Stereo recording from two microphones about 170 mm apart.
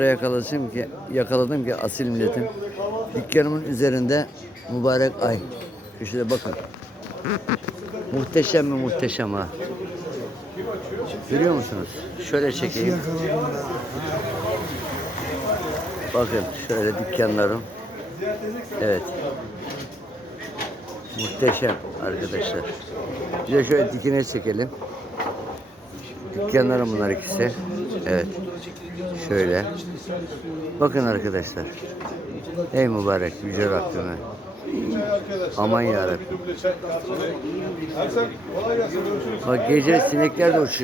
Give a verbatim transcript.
Yakaladım ki, yakaladım ki asil milletim. Dükkanımın üzerinde mübarek ay. Şöyle bakın. Muhteşem mi muhteşem ha. Görüyor musunuz? Şöyle çekeyim. Bakın şöyle dükkanlarım. Evet. Muhteşem arkadaşlar. Bir de şöyle dikine çekelim. Dükkanlarım bunlar ikisi. Evet. Şöyle. Bakın arkadaşlar. Ey mübarek yüce Rabbime. Aman yarabbim. Bak gece sinekler de uçuyor.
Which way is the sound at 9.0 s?
10° right (ahead or behind).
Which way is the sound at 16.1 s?
10° left (ahead or behind).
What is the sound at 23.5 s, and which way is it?
Speech, 10° right (ahead or behind).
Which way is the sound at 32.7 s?
15° right (ahead or behind).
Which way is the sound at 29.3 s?
5° right (ahead or behind).